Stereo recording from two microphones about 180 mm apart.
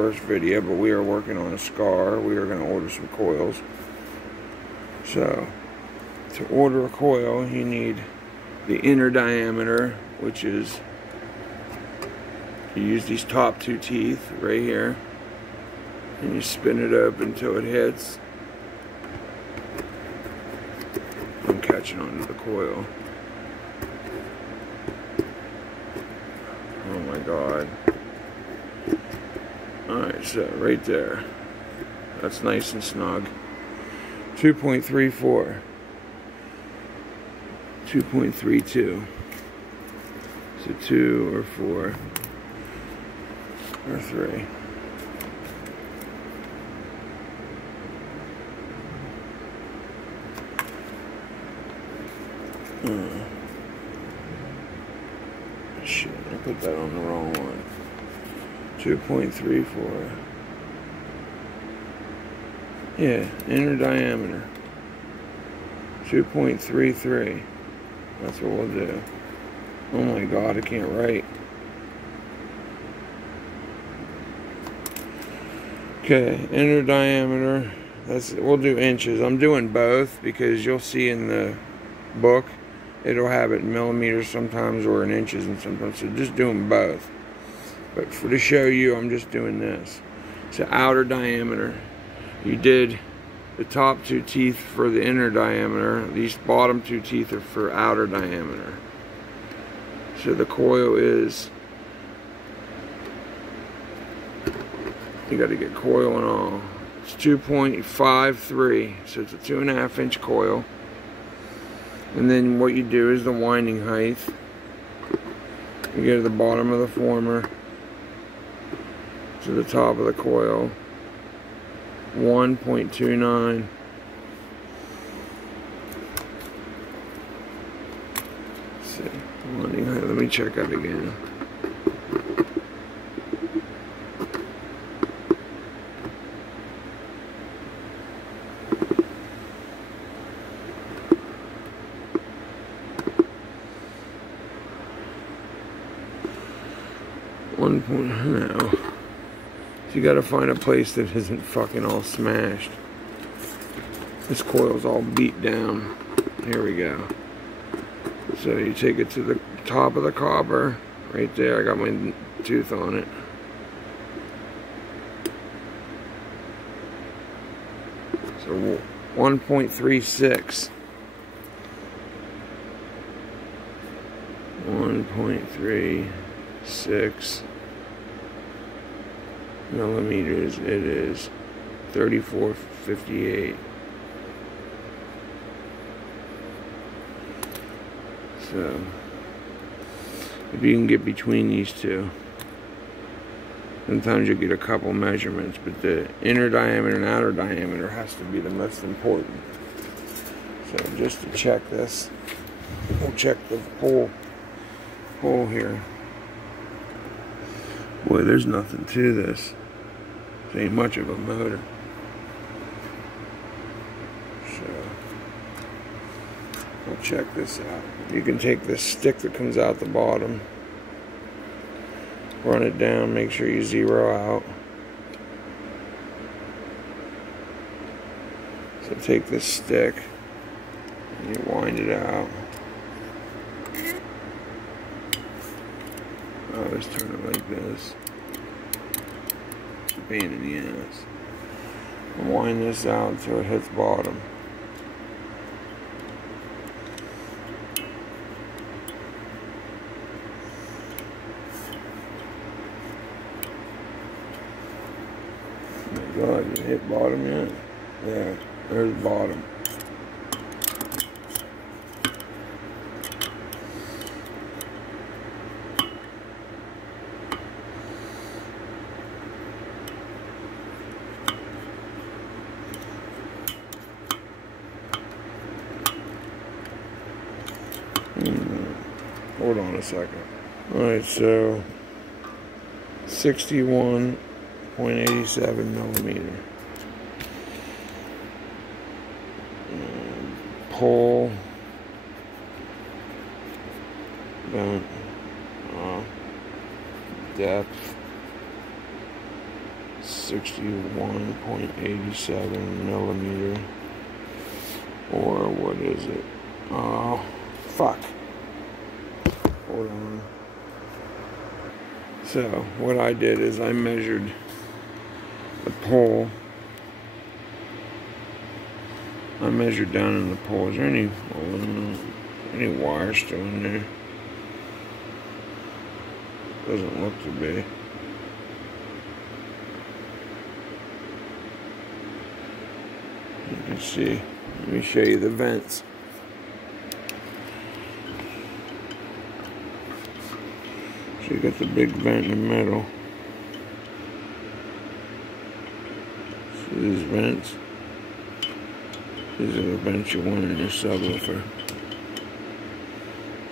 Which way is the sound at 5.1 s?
5° left (ahead or behind).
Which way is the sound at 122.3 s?
5° right (ahead or behind).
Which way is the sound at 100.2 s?
Centre (ahead or behind).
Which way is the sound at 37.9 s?
5° right (ahead or behind).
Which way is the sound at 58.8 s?
Centre (ahead or behind).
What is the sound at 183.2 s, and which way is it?
Speech, 5° left (ahead or behind).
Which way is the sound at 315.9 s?
5° right (ahead or behind).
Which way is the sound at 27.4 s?
5° right (ahead or behind).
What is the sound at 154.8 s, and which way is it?
Speech, 5° right (ahead or behind).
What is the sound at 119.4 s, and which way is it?
Speech, centre (ahead or behind).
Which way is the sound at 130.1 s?
Centre (ahead or behind).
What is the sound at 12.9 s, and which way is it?
Speech, centre (ahead or behind).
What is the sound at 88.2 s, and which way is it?
Speech, centre (ahead or behind).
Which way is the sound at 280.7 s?
10° right (ahead or behind).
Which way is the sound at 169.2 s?
10° left (ahead or behind).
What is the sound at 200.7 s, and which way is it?
Speech, 35° right (ahead or behind).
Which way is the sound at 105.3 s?
10° right (ahead or behind).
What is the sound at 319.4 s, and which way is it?
Speech, 10° right (ahead or behind).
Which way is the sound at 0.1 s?
Centre (ahead or behind).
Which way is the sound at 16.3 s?
Centre (ahead or behind).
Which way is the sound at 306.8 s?
5° right (ahead or behind).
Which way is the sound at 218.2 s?
10° left (ahead or behind).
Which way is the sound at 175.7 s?
Centre (ahead or behind).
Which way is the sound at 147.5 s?
5° left (ahead or behind).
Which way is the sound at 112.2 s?
5° right (ahead or behind).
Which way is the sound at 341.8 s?
Centre (ahead or behind).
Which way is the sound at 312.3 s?
5° right (ahead or behind).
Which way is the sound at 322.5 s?
5° right (ahead or behind).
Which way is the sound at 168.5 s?
Centre (ahead or behind).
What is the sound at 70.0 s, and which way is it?
Speech, 5° right (ahead or behind).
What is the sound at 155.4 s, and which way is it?
Speech, 5° left (ahead or behind).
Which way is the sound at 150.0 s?
5° right (ahead or behind).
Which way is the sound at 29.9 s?
Centre (ahead or behind).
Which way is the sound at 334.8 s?
10° right (ahead or behind).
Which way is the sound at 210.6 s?
5° left (ahead or behind).